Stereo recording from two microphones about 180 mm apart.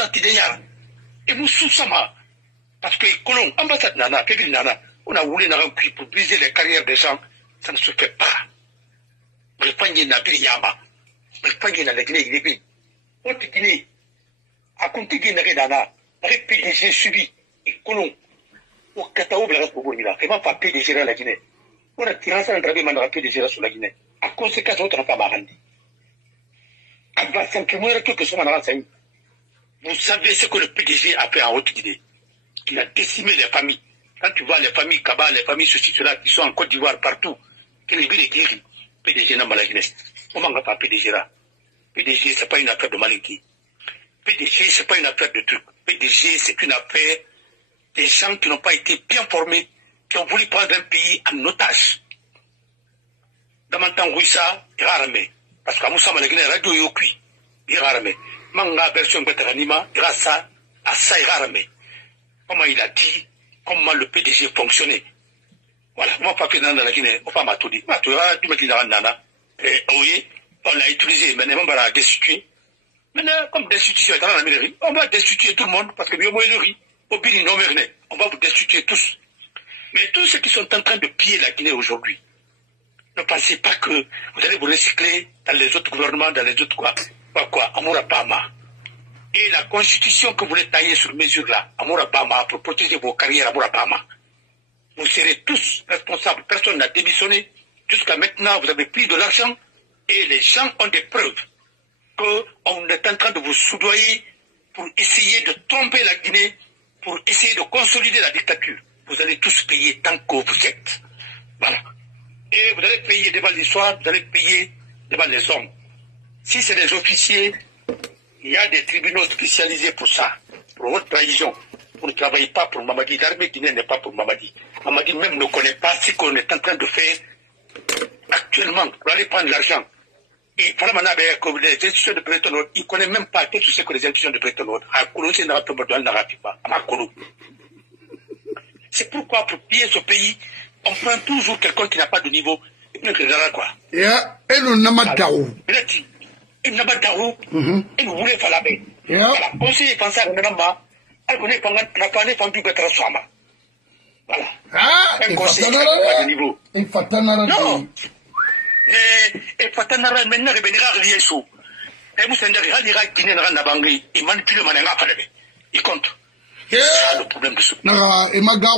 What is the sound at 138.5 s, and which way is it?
A man's voice, 15° left (ahead or behind).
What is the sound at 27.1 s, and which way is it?
Speech, 15° left (ahead or behind).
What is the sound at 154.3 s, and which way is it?
A man's voice, 15° left (ahead or behind).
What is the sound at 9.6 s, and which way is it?
A woman's voice, 15° left (ahead or behind).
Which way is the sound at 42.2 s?
15° left (ahead or behind).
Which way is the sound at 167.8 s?
20° right (ahead or behind).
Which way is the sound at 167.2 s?
15° left (ahead or behind).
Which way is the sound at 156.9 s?
30° right (ahead or behind).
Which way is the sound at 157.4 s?
15° left (ahead or behind).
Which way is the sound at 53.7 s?
15° left (ahead or behind).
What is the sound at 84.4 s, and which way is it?
A man's voice, 15° left (ahead or behind).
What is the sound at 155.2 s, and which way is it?
A man's voice, 15° left (ahead or behind).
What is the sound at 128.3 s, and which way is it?
A man's voice, 15° left (ahead or behind).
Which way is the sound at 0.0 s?
15° left (ahead or behind).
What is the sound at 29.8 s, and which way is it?
Speech, 15° left (ahead or behind).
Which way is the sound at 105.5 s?
15° left (ahead or behind).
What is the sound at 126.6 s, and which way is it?
A man's voice, 15° left (ahead or behind).